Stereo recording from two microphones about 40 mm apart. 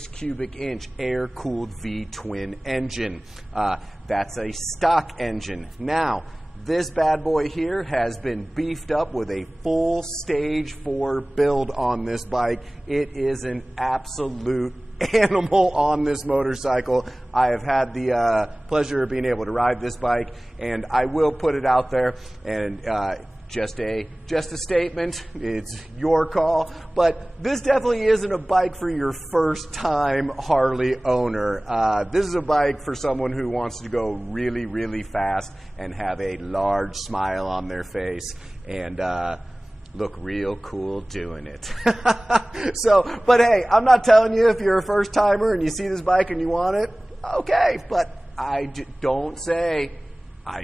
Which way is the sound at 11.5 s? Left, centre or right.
Centre.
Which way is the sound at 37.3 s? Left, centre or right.
Centre.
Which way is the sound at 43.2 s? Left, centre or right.
Centre.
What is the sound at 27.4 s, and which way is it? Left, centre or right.
A man's voice, centre.